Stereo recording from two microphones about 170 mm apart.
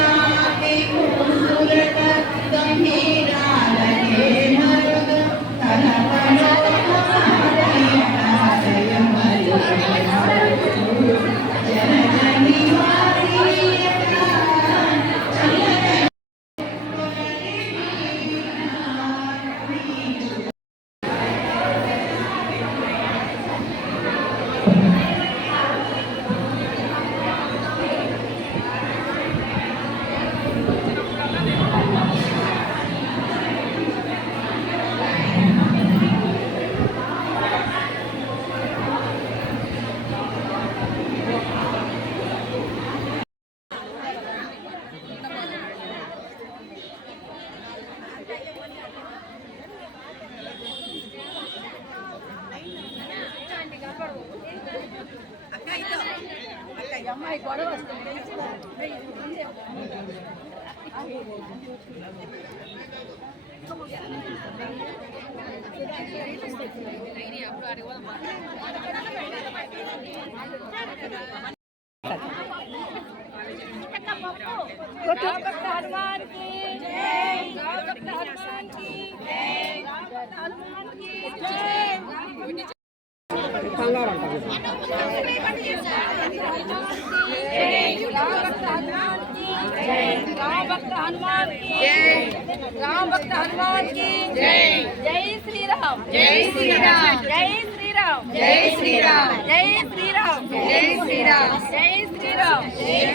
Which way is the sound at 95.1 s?
5° right (ahead or behind).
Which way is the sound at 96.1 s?
70° left (ahead or behind).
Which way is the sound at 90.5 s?
5° right (ahead or behind).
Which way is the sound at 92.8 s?
15° left (ahead or behind).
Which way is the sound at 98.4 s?
70° left (ahead or behind).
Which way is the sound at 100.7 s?
70° left (ahead or behind).